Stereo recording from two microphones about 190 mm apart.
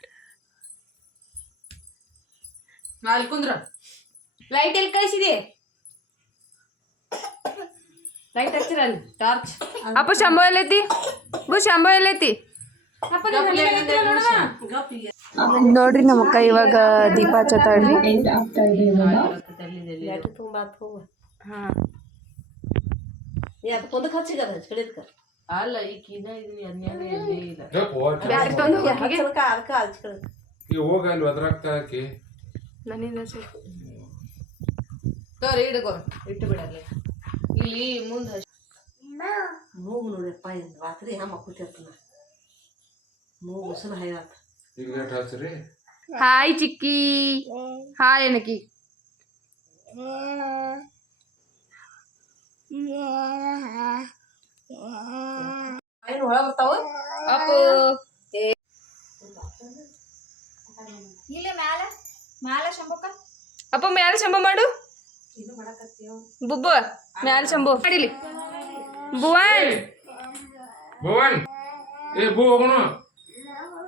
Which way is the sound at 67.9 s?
45° left (ahead or behind).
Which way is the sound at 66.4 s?
5° left (ahead or behind).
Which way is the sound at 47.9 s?
15° right (ahead or behind).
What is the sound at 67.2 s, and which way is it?
A woman's voice, 20° left (ahead or behind).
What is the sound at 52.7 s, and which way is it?
Female singing, 50° right (ahead or behind).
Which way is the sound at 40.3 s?
15° right (ahead or behind).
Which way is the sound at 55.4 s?
45° right (ahead or behind).